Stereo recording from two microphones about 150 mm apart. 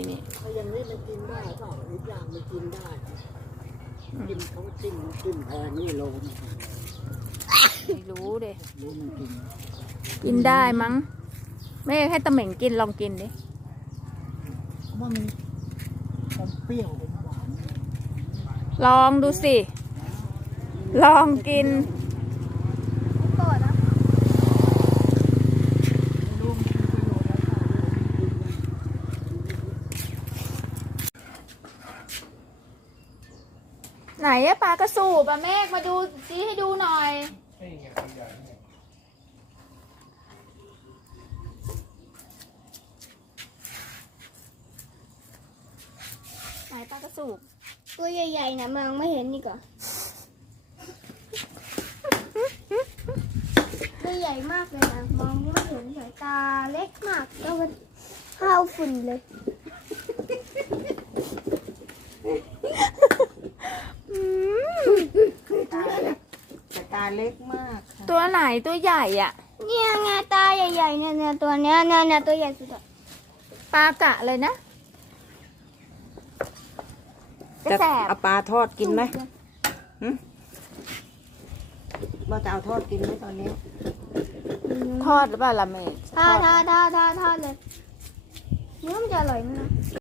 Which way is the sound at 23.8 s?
20° right (ahead or behind).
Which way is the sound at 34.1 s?
15° right (ahead or behind).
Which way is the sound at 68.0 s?
10° right (ahead or behind).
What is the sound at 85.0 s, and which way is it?
A woman's voice, 15° left (ahead or behind).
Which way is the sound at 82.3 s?
Centre (ahead or behind).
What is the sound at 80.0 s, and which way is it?
A woman's voice, 20° left (ahead or behind).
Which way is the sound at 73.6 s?
10° right (ahead or behind).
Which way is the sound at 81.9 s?
Centre (ahead or behind).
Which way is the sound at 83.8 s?
5° right (ahead or behind).